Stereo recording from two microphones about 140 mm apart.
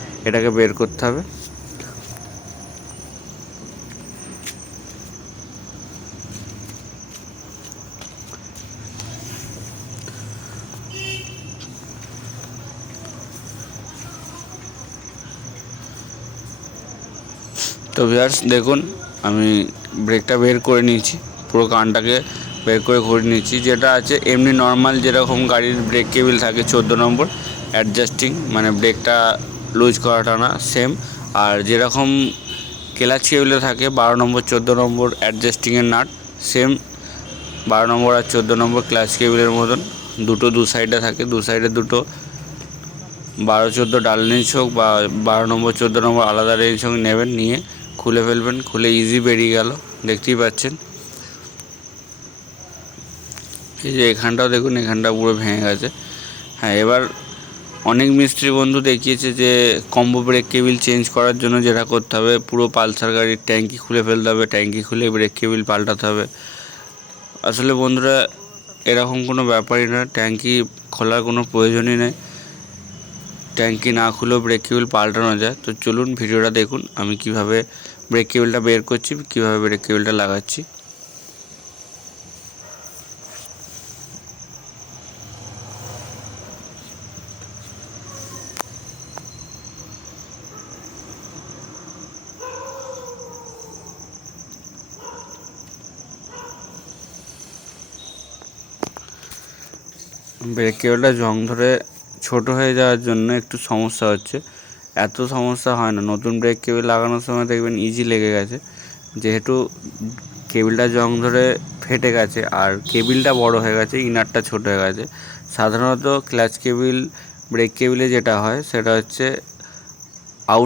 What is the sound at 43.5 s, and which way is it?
Speech, 20° left (ahead or behind).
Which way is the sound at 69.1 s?
5° left (ahead or behind).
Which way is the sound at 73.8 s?
20° left (ahead or behind).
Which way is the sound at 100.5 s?
20° left (ahead or behind).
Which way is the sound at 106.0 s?
10° left (ahead or behind).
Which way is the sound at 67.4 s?
15° left (ahead or behind).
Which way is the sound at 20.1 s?
25° left (ahead or behind).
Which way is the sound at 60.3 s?
15° left (ahead or behind).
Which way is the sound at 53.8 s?
15° left (ahead or behind).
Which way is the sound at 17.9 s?
20° left (ahead or behind).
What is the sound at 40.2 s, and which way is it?
Speech, 20° left (ahead or behind).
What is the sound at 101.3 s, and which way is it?
Speech, 10° left (ahead or behind).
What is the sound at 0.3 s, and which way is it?
Speech, 20° left (ahead or behind).